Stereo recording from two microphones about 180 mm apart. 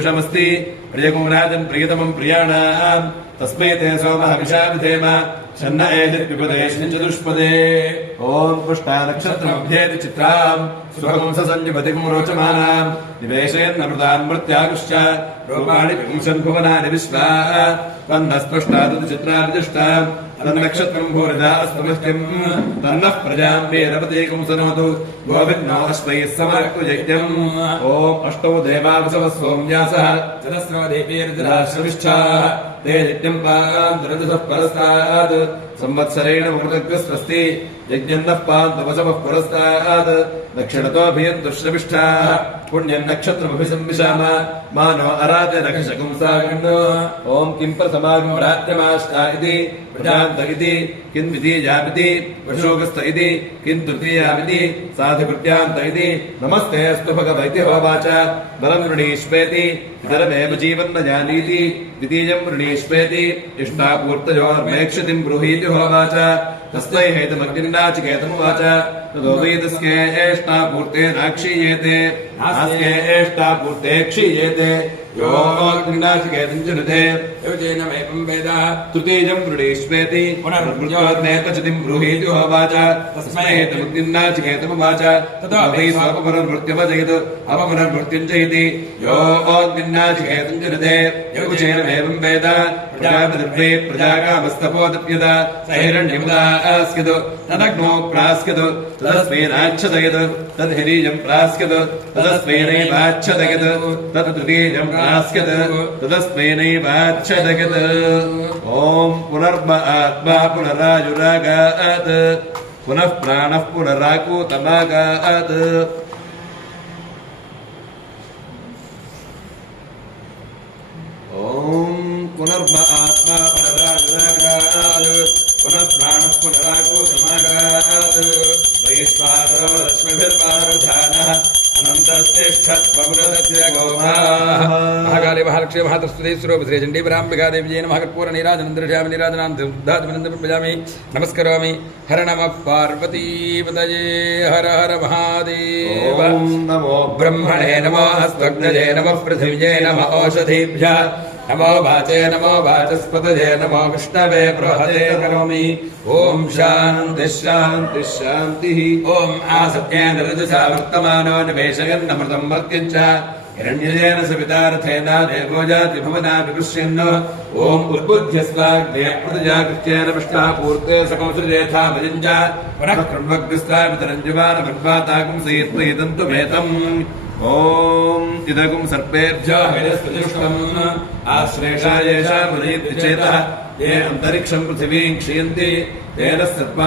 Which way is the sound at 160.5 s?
65° right (ahead or behind).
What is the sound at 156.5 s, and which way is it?
Mantra, 60° right (ahead or behind).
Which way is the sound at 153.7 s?
55° right (ahead or behind).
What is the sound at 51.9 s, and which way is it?
A man's voice, 80° left.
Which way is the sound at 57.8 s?
75° left (ahead or behind).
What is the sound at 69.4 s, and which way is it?
A man's voice, 70° left (ahead or behind).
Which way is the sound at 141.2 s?
55° right (ahead or behind).